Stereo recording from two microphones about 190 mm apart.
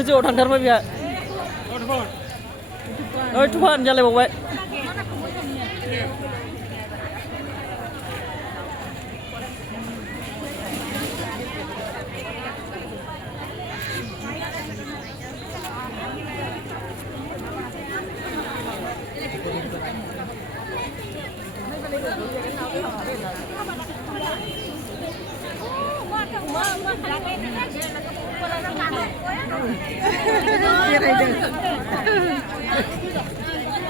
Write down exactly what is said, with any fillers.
जो थांथारबाय बिहा ओइ तुफान जालायबावबाय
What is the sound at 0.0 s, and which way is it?
A man's voice, centre (ahead or behind).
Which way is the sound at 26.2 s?
35° left (ahead or behind).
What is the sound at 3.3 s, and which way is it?
A man's voice, 5° left (ahead or behind).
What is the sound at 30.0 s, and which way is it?
Chatter, 55° right (ahead or behind).